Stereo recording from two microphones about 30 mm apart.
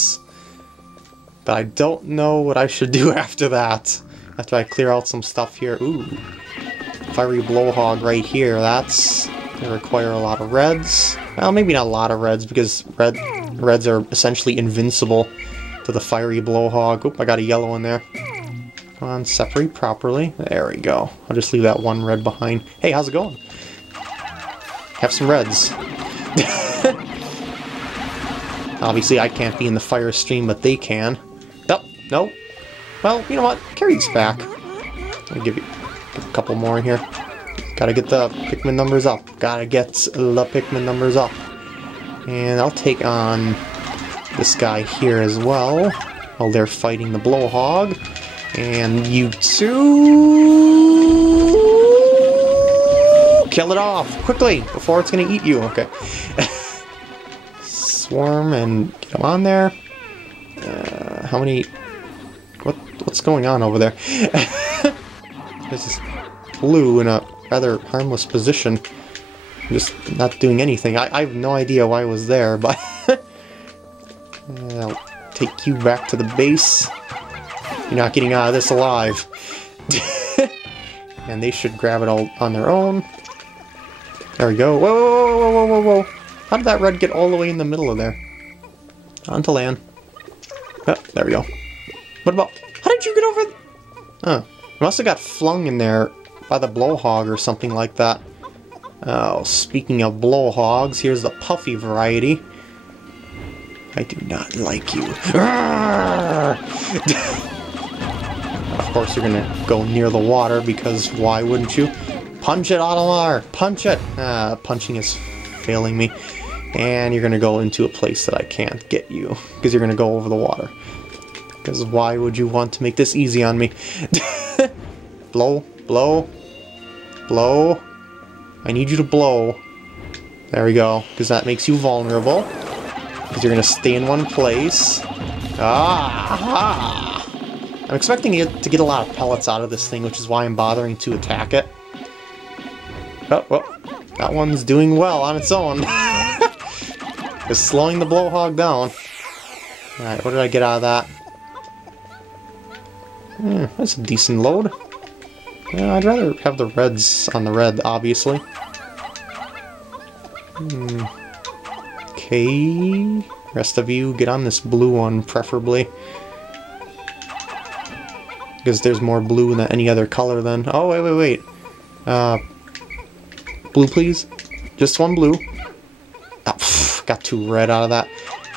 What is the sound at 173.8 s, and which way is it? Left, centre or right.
Speech, right.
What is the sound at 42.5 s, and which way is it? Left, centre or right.
Speech, right.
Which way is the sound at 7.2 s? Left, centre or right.
Right.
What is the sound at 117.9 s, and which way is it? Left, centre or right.
Speech, right.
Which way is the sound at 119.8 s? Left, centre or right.
Right.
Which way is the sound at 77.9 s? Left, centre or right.
Right.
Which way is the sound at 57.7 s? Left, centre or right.
Right.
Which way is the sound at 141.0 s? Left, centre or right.
Right.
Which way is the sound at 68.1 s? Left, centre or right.
Right.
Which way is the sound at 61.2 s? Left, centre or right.
Right.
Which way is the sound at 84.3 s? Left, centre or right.
Right.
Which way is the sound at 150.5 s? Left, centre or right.
Right.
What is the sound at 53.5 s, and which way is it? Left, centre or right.
Speech, right.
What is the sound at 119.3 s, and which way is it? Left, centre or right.
Speech, right.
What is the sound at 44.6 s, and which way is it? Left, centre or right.
Speech, right.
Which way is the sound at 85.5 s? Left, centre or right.
Centre.